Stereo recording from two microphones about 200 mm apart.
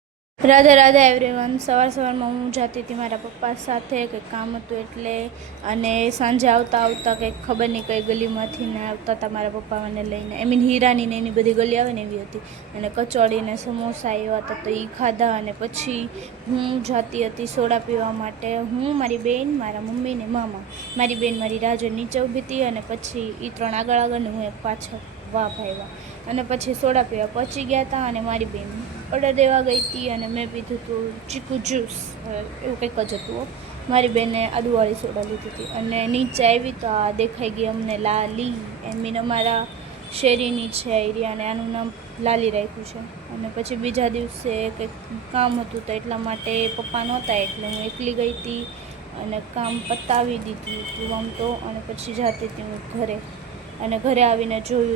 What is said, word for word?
Radhe Radhe everyone. સવાર સવારમાં હું જતી હતી મારા પપ્પા સાથે કંઈક કામ હતું એટલે, અને સાંજે આવતા આવતા કંઈક ખબર નહીં કઈ ગલીમાંથી ને આવતા હતા મારા પપ્પા મને લઈને. આઈ મીન હીરાની ને એની બધી ગલી આવે ને એવી હતી, અને કચોડી ને સમોસા એવા હતા તો એ ખાધા. અને પછી હું જતી હતી સોડા પીવા માટે. હું, મારી બેન, મારા મમ્મી ને મામા. મારી બેન મારી રાહ નીચે ઊભી હતી, અને પછી એ ત્રણ આગળ આગળ ને હું એક પાછળ. વાહ ભાઈ વાહ. અને પછી સોડા પીવા પહોંચી ગયા હતા, અને મારી બેન ઓર્ડર દેવા ગઈ હતી, અને મેં પીધું હતું ચીકુ જ્યુસ, એવું કંઈક જ હતું. મારી બેને આદુવાળી સોડા લીધી હતી. અને નીચે આવી તો આ દેખાઈ ગઈ અમને લાલી. એમ મીન અમારા શેરીની છે એરિયા, અને આનું નામ લાલી રાખ્યું છે. અને પછી બીજા દિવસે કંઈક કામ હતું તો એટલા માટે પપ્પા નહોતા એટલે હું એકલી ગઈ હતી અને કામ પતાવી દીધું હતું આમ તો. અને પછી જતી હતી હું ઘરે, અને ઘરે આવીને જોયું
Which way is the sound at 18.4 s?
35° right (ahead or behind).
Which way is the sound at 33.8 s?
30° right (ahead or behind).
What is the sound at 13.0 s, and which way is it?
A woman's voice, 35° right (ahead or behind).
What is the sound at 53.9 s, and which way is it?
Speech, 35° right (ahead or behind).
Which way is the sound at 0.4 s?
35° right (ahead or behind).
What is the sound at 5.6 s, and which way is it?
A woman's voice, 35° right (ahead or behind).